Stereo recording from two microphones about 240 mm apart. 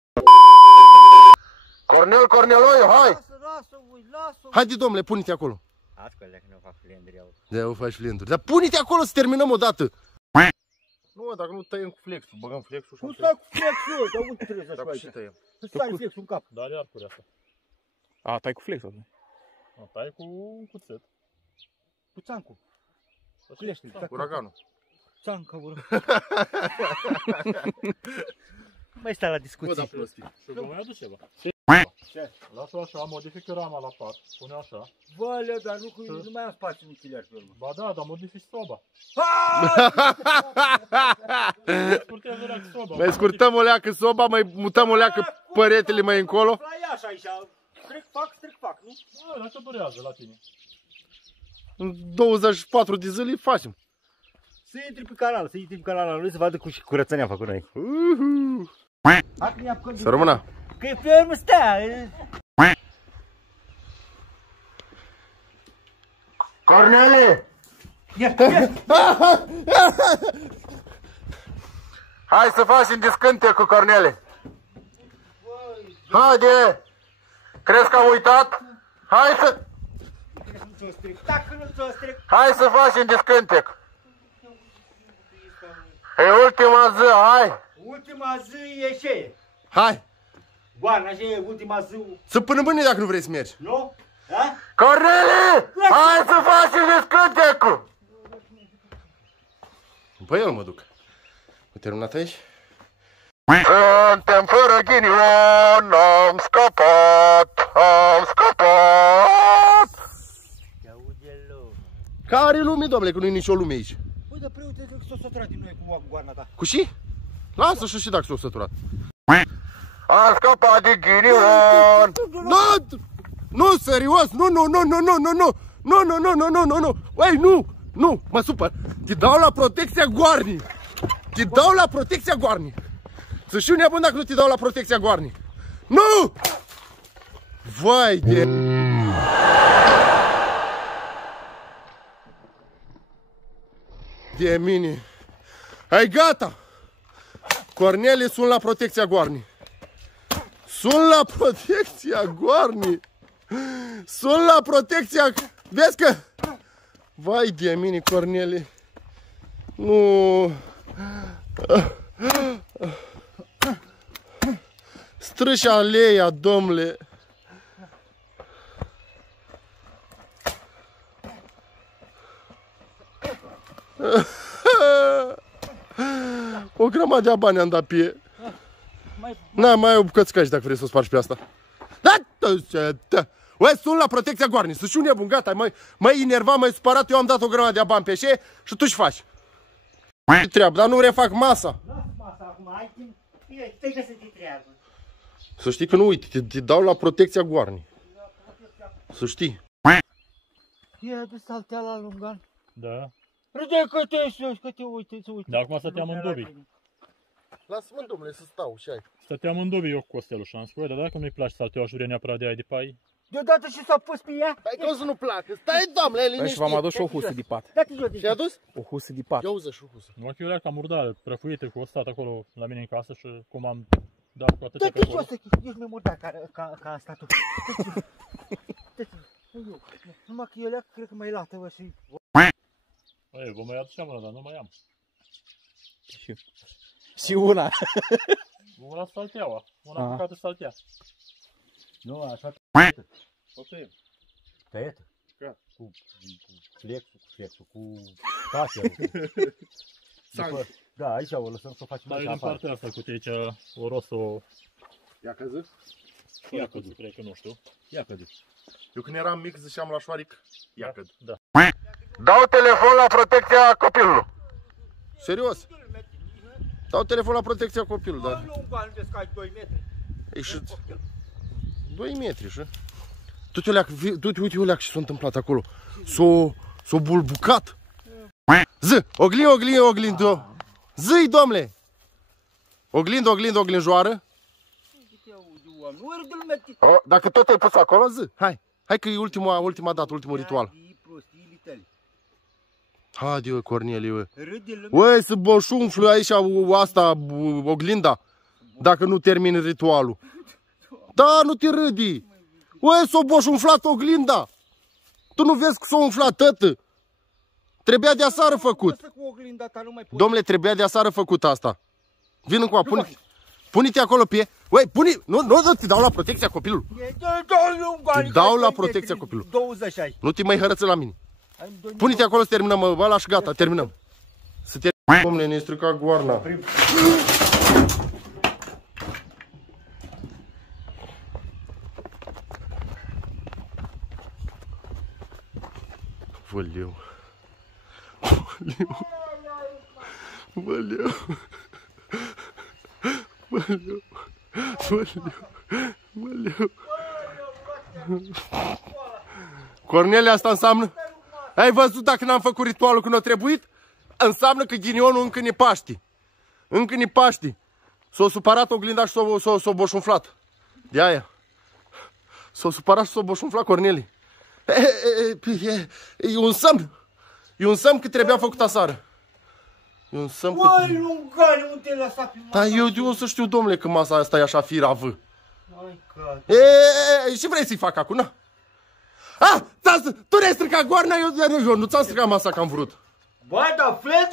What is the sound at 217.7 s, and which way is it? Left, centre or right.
Speech, centre.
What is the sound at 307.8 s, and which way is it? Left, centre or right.
Speech, centre.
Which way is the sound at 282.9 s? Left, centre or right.
Centre.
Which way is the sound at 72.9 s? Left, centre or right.
Centre.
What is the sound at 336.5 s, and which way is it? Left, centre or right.
Speech, centre.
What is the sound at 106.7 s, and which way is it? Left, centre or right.
A man's voice, centre.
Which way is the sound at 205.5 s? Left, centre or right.
Right.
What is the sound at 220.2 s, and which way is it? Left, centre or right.
A man's voice, right.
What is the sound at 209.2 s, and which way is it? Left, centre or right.
Speech, right.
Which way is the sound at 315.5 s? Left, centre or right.
Centre.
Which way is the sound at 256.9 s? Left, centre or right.
Right.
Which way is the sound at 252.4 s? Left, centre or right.
Right.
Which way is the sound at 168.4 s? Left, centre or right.
Centre.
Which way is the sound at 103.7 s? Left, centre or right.
Centre.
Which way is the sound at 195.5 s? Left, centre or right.
Centre.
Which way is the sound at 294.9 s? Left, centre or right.
Centre.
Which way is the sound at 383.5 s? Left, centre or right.
Centre.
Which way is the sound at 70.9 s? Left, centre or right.
Centre.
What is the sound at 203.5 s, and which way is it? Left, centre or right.
Speech, left.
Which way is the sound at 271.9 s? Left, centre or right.
Centre.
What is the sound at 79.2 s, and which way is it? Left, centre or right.
A man's voice, centre.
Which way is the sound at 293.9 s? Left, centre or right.
Centre.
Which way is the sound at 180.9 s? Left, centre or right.
Centre.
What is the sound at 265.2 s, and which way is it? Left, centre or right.
Speech, centre.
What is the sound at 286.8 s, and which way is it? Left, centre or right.
Speech, right.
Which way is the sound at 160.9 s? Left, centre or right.
Centre.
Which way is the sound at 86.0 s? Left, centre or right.
Centre.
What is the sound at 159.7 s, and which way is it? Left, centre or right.
A man's voice, centre.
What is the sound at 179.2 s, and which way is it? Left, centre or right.
A man's voice, centre.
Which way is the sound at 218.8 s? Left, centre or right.
Centre.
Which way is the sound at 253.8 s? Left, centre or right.
Right.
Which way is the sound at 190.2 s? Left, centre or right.
Centre.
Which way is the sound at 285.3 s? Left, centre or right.
Centre.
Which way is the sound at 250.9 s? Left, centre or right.
Centre.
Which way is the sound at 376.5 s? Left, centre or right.
Centre.